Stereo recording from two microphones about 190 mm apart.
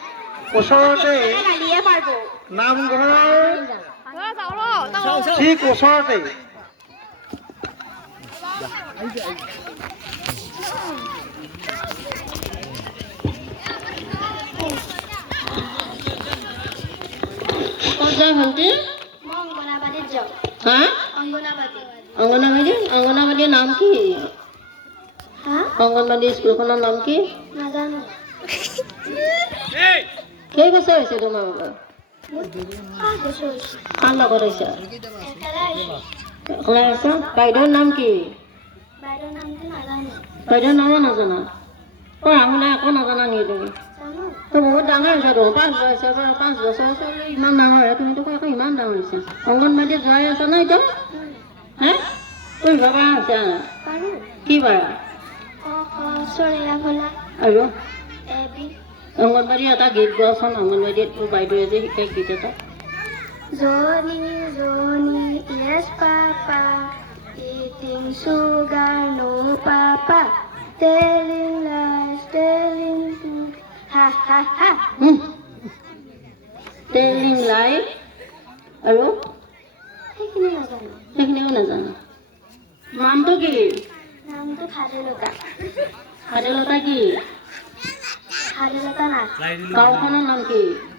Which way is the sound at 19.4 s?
50° right (ahead or behind).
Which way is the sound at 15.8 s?
25° right (ahead or behind).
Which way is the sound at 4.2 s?
Centre (ahead or behind).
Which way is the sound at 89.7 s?
60° right (ahead or behind).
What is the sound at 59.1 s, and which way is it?
A man's voice, 55° right (ahead or behind).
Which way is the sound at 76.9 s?
50° right (ahead or behind).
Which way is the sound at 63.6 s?
55° right (ahead or behind).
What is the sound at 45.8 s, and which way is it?
Speech, 50° right (ahead or behind).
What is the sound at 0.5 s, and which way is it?
Speech, 60° right (ahead or behind).